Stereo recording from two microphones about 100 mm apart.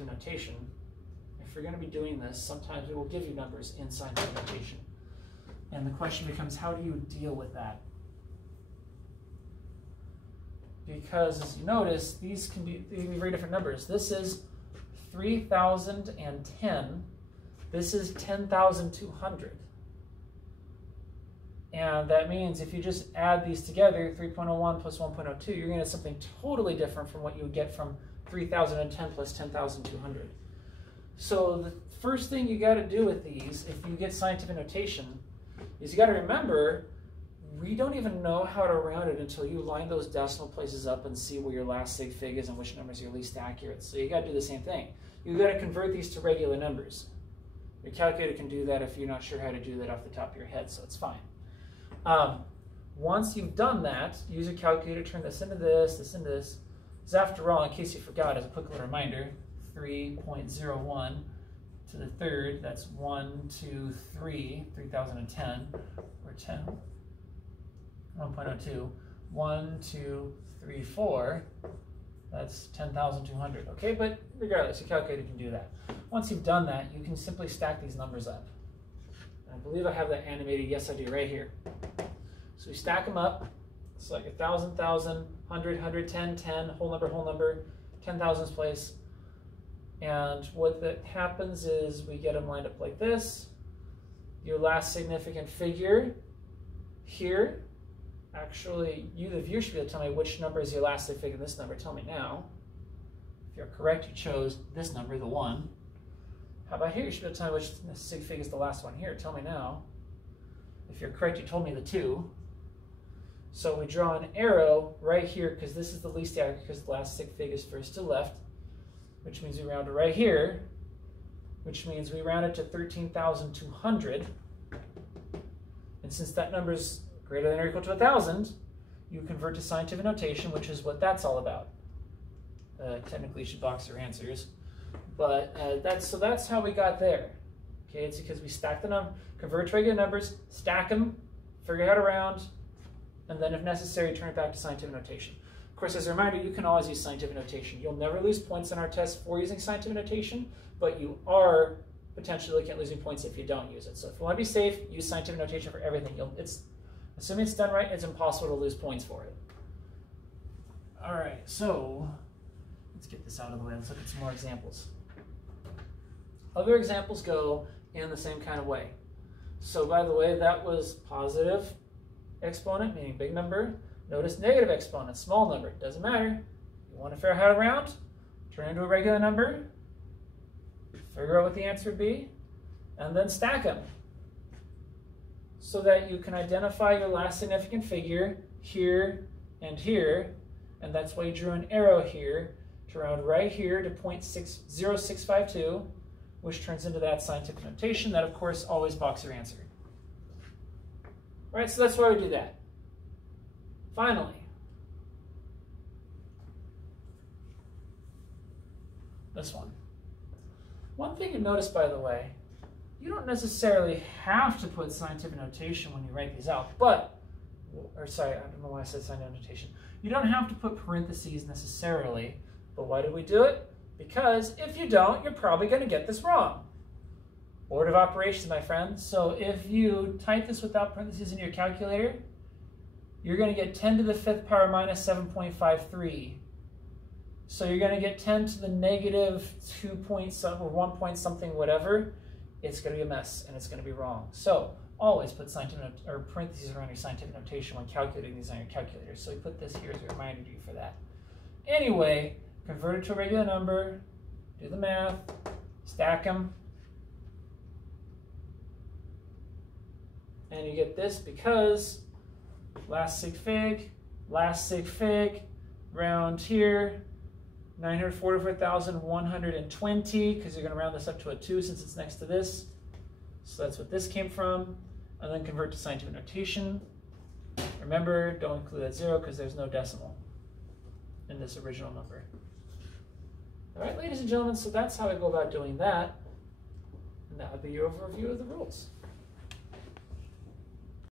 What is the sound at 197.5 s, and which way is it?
Speech, 5° right (ahead or behind).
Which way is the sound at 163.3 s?
5° right (ahead or behind).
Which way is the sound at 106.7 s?
30° right (ahead or behind).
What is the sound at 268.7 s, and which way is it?
Speech, 15° right (ahead or behind).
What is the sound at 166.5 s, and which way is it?
Speech, 25° right (ahead or behind).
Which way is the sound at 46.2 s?
30° right (ahead or behind).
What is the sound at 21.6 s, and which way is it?
Speech, 15° right (ahead or behind).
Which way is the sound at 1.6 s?
30° right (ahead or behind).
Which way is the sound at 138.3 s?
20° right (ahead or behind).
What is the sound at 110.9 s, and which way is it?
Speech, 15° right (ahead or behind).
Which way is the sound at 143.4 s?
15° right (ahead or behind).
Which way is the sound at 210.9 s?
55° right (ahead or behind).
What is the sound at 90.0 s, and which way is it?
Speech, 20° right (ahead or behind).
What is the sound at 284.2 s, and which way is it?
Speech, 20° right (ahead or behind).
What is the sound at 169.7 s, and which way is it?
Speech, 20° right (ahead or behind).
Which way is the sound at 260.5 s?
25° right (ahead or behind).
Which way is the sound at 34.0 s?
35° right (ahead or behind).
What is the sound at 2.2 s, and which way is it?
Speech, 55° right (ahead or behind).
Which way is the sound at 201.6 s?
45° right (ahead or behind).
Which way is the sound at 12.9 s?
15° right (ahead or behind).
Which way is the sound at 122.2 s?
20° right (ahead or behind).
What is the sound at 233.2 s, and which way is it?
Speech, 15° right (ahead or behind).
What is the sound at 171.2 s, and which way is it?
Speech, 35° right (ahead or behind).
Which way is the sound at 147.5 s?
25° right (ahead or behind).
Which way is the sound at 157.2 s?
35° right (ahead or behind).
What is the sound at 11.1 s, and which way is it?
Speech, 30° right (ahead or behind).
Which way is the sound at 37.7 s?
35° right (ahead or behind).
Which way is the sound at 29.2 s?
30° right (ahead or behind).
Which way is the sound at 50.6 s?
45° right (ahead or behind).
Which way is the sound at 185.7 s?
35° right (ahead or behind).